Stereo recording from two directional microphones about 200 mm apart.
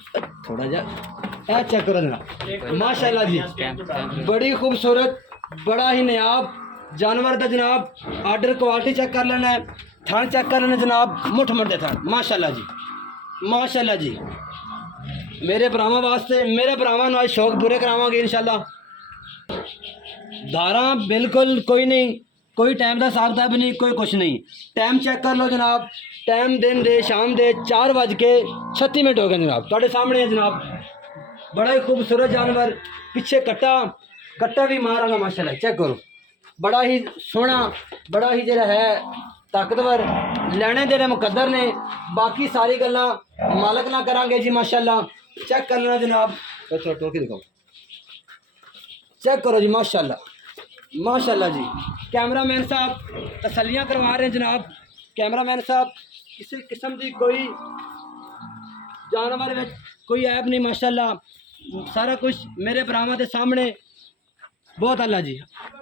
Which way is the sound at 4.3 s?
25° left (ahead or behind).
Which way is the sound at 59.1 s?
15° left (ahead or behind).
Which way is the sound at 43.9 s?
35° right (ahead or behind).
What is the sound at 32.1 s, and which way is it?
A man's voice, 45° left (ahead or behind).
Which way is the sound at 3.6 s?
5° right (ahead or behind).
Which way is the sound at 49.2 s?
40° right (ahead or behind).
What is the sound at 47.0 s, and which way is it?
Speech, 45° right (ahead or behind).